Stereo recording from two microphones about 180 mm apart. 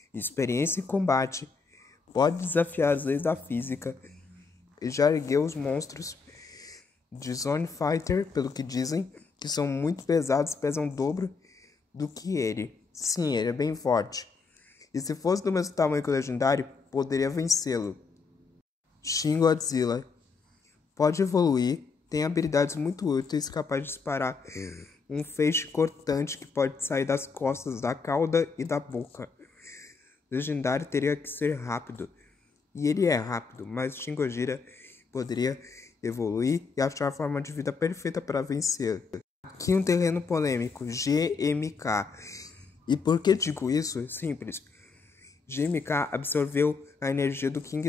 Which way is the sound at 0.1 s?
10° left (ahead or behind).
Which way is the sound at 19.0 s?
20° left (ahead or behind).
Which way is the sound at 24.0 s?
15° left (ahead or behind).